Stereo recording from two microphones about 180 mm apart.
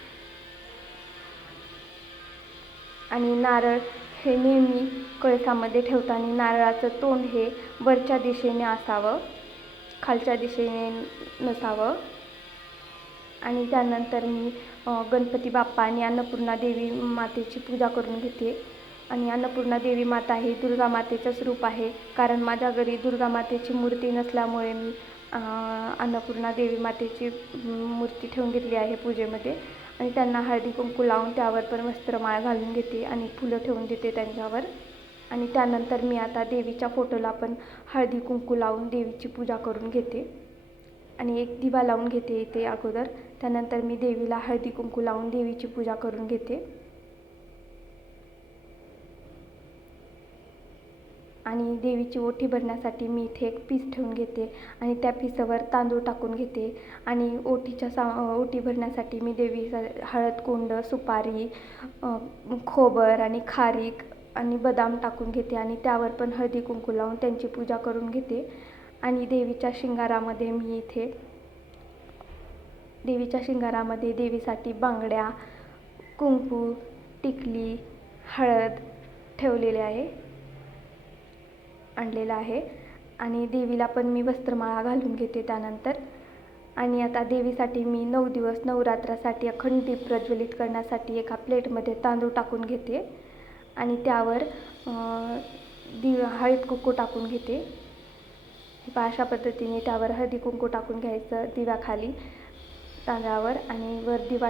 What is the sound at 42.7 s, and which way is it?
A woman's voice, 5° left (ahead or behind).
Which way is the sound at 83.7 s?
10° left (ahead or behind).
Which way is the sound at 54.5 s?
15° left (ahead or behind).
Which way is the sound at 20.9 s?
5° left (ahead or behind).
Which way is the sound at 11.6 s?
Centre (ahead or behind).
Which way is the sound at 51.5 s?
10° left (ahead or behind).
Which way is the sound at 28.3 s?
5° left (ahead or behind).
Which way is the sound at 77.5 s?
35° right (ahead or behind).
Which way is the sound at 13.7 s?
5° left (ahead or behind).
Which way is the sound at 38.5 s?
5° left (ahead or behind).